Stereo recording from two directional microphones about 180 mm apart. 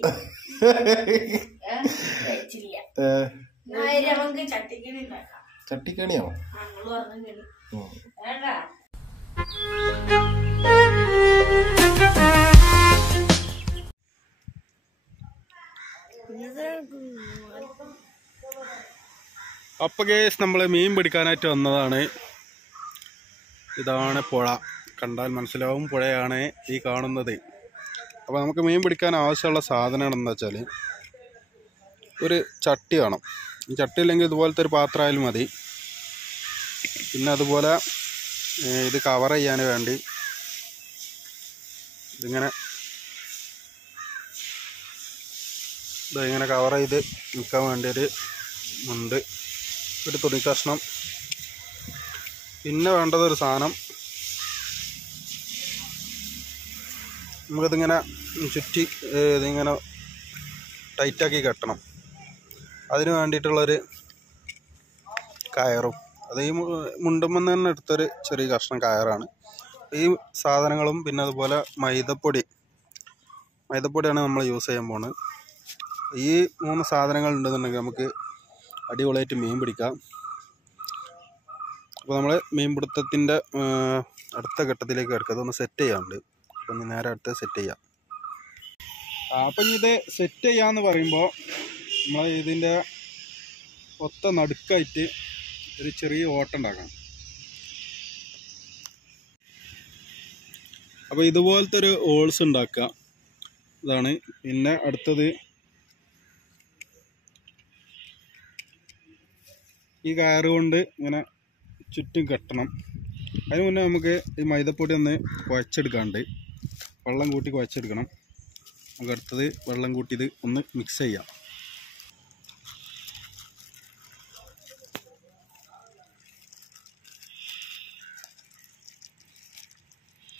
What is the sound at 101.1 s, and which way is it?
Speech, 60° left (ahead or behind).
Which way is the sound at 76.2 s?
10° left (ahead or behind).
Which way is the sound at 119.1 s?
80° left.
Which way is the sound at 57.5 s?
10° left (ahead or behind).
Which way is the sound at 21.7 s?
Centre (ahead or behind).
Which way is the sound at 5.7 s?
20° right (ahead or behind).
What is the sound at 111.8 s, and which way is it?
Speech, 90° left.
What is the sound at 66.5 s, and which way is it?
Speech, 5° right (ahead or behind).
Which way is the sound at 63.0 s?
15° left (ahead or behind).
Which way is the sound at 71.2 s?
5° right (ahead or behind).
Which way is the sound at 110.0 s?
70° left (ahead or behind).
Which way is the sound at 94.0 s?
55° left (ahead or behind).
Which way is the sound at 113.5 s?
80° left.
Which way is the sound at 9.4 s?
Centre (ahead or behind).